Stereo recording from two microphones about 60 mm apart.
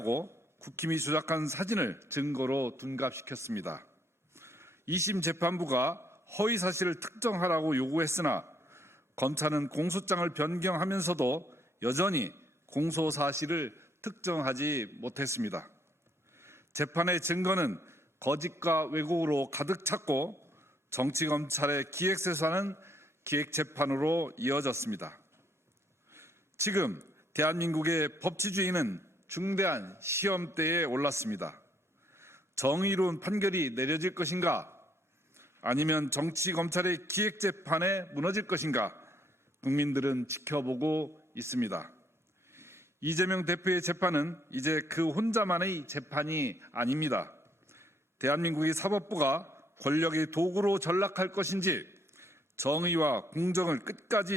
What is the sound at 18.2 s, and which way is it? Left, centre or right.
A man's voice, right.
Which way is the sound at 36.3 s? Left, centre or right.
Right.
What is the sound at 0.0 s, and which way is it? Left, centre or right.
A man's voice, right.